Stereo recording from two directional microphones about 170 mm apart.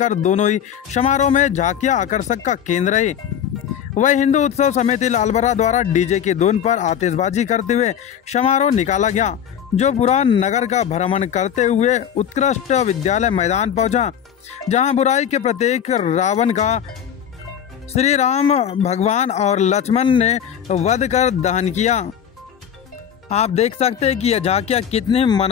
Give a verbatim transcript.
भास्कर दोनोंही समारोह में झाकिया आकर्षक का केंद्र रहे। वह हिंदू उत्सव समिति लालबरा द्वारा डीजे की धुन पर आतिशबाजी करते हुए समारोह निकाला गया, जो पुरान नगर का भ्रमण करते हुए उत्कृष्ट विद्यालय मैदान पहुंचा, जहां बुराई के प्रतीक रावण का श्री राम भगवान और लक्ष्मण ने वध कर दहन किया। आप देख सकते हैं कि यह झाकिया कितने मन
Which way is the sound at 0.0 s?
45° left (ahead or behind).